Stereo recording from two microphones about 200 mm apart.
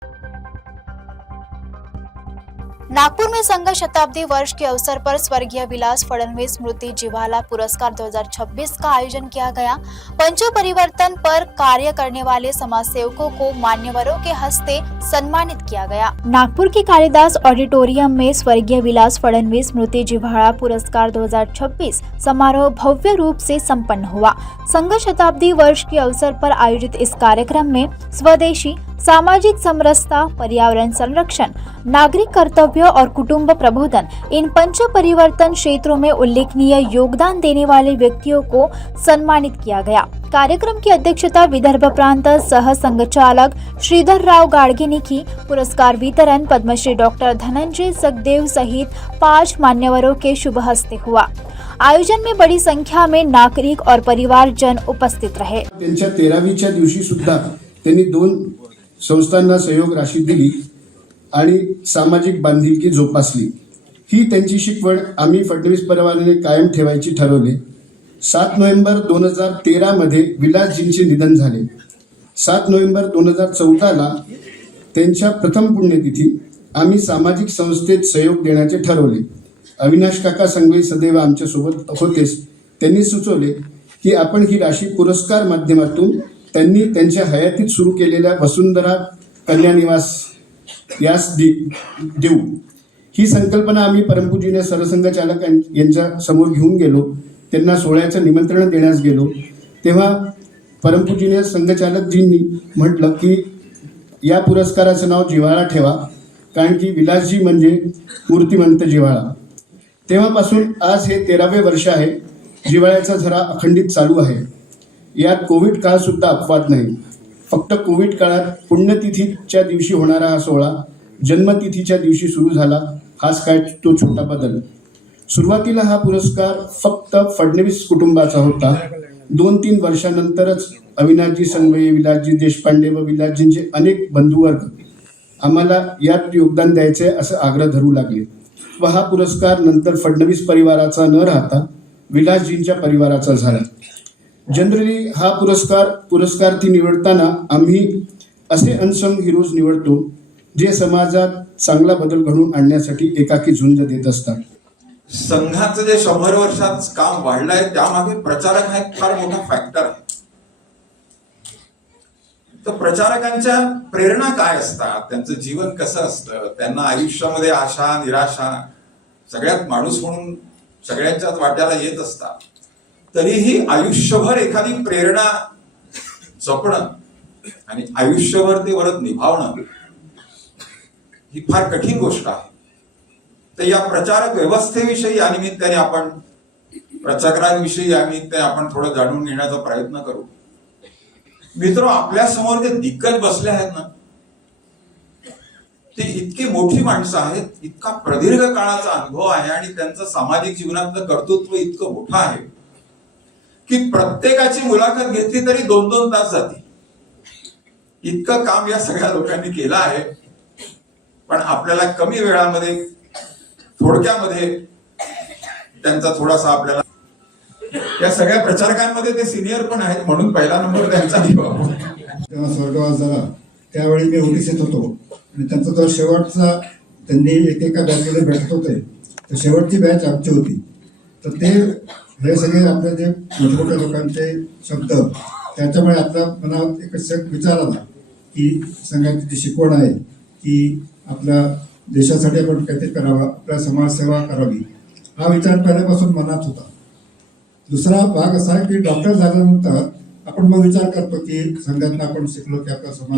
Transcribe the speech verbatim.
नागपुर में संघ शताब्दी वर्ष के अवसर पर स्वर्गीय विलास फडणवीस स्मृति जीवाला पुरस्कार दो हज़ार छब्बीस का आयोजन किया गया। पंच परिवर्तन पर कार्य करने वाले समाज सेवकों को मान्यवरों के हस्ते सम्मानित किया गया। नागपुर के कालिदास ऑडिटोरियम में स्वर्गीय विलास फडणवीस स्मृति जीवाला पुरस्कार दो हज़ार छब्बीस समारोह भव्य रूप से संपन्न हुआ। संघ शताब्दी वर्ष के अवसर पर आयोजित इस कार्यक्रम में स्वदेशी, सामाजिक समरसता, पर्यावरण संरक्षण, नागरिक कर्तव्य और कुटुंब प्रबोधन इन पंच परिवर्तन क्षेत्रों में उल्लेखनीय योगदान देने वाले व्यक्तियों को सम्मानित किया गया। कार्यक्रम की अध्यक्षता विदर्भ प्रांत सह संघचालक श्रीधर राव गाडगे ने की। पुरस्कार वितरण पद्मश्री डॉक्टर धनंजय सखदेव सहित पांच मान्यवरों के शुभ हस्ते हुआ। आयोजन में बड़ी संख्या में नागरिक और परिवारजन उपस्थित रहे। त्यांच्या तेरावीच्या दिवशी सुद्धा त्यांनी दोन संस्थांना सहयोग राशी दिली आणि सामाजिक बांधिलकी जोपासली। ही त्यांची शिकवण आम्ही फडणवीस परिवाराने कायम ठेवायची ठरवले। सात नोव्हेंबर दोन हजार तेरा मध्ये विलासजींचे निधन झाले। सात नोव्हेंबर दोन हजार चौदा ला त्यांच्या प्रथम पुण्यतिथी आम्ही सामाजिक संस्थेत सहयोग देण्याचे ठरवले। अविनाश काका संघवी सदैव आमच्या सोबत होतेच। त्यांनी सुचवले की आपण ही राशी पुरस्कार माध्यमातून त्यांनी त्यांच्या हयातीत सुरू केलेल्या वसुंधरा कन्या निवास यास देऊ। ही संकल्पना आम्ही परमपूजनीय सरसंघचालक यांच्या समोर घेऊन गेलो। त्यांना सोहळ्याचं निमंत्रण देण्यास गेलो तेव्हा परमपूजनीय संघचालकजींनी म्हटलं की या पुरस्काराचं नाव जिव्हाळा ठेवा, कारण की विलासजी म्हणजे मूर्तिमंत जिव्हाळा। तेव्हापासून आज हे तेरावे वर्ष आहे। जिव्हाळ्याचा झरा अखंडित चालू आहे। यात कोविड काळ सुद्धा अपवाद नाही। फक्त कोविड काळात पुण्यतिथीच्या दिवशी होणारा हा सोहळा जन्मतिथीच्या दिवशी सुरू झाला। हाच काय तो छोटा बदल। सुरुवातीला हा पुरस्कार फक्त फडणवीस कुटुंबाचा होता। दोन तीन वर्षानंतरच अविनाशजी संघवी, विलासजी देशपांडे व विलासजींचे अनेक बंधुवर्ग आम्हाला यात योगदान द्यायचे असं आग्रह धरू लागले व हा पुरस्कार नंतर फडणवीस परिवाराचा न राहता विलासजींच्या परिवाराचा झाला। जनरली हा पुरस्कार पुरस्कार्थी निवडताना आम्ही असे अनसंग हिरोज निवडतो जे समाजात चांगला बदल घडवून आणण्यासाठी एकाकी झुंज देत असतात। संघाचं जे शंभर वर्षात काम वाढलंय त्यामागे प्रचारक हा एक फार मोठा फॅक्टर आहे। तर प्रचारकांच्या प्रेरणा काय असतात, त्यांचं जीवन कसं असतं, त्यांना आयुष्यामध्ये आशा निराशा सगळ्यात माणूस म्हणून सगळ्यांच्याच वाट्याला येत असतात। तरीही आयुष्यभर एखादी प्रेरणा जपणं आणि आयुष्यभर ते परत निभावणं ही फार कठीण गोष्ट आहे। तर या प्रचारक व्यवस्थेविषयी या निमित्ताने आपण प्रचारकांविषयी या निमित्ताने आपण थोडं जाणून घेण्याचा प्रयत्न करू। मित्र, आपल्या समोर जे दिग्गज बसले आहेत ना, ते इतकी मोठी माणसं आहेत, इतका प्रदीर्घ काळाचा अनुभव आहे आणि त्यांचं सामाजिक जीवनातलं कर्तृत्व इतकं मोठं आहे की प्रत्येकाची मुलाखत घेतली तरी दोन दोन तास जाते। इतकं काम या सगळ्या लोकांनी केलं आहे। पण आपल्याला कमी वेळामध्ये थोडक्यामध्ये त्यांचा थोडासा आपल्याला या सगळ्या प्रचारकांमध्ये ते सिनियर पण आहेत म्हणून पहिला नंबर त्यांचा दिवा। तेव्हा स्वर्गवास झाला त्यावेळी मी ओडिसीत होतो आणि त्यांचा तो शेवटचा त्यांनी एकेका बॅचमध्ये भेटत होते। तर शेवटची बॅच आमची होती। तर ते हे सगळे आपले जे मोठ्या मोठ्या लोकांचे शब्द त्याच्यामुळे आपल्या मनात एक विचार आला की संघाची जी शिकवण आहे की आपल्या देशासाठी आपण काहीतरी करावं, आपल्या समाजसेवा करावी, हा विचार पहिल्यापासून मनात होता। दुसरा भाग असा आहे की डॉक्टर झाल्यानंतर आपण मग विचार करतो की संघातनं आपण शिकलो की आपला समाज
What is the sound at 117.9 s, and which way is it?
A man's voice, 30° right (ahead or behind).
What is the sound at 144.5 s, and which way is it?
Speech, 30° right (ahead or behind).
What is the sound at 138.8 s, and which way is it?
Speech, 30° right (ahead or behind).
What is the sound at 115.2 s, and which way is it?
A man's voice, 30° right (ahead or behind).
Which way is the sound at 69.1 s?
30° right (ahead or behind).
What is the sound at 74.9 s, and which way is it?
Speech, 30° right (ahead or behind).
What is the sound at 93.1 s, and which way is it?
Speech, 30° right (ahead or behind).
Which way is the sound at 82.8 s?
30° right (ahead or behind).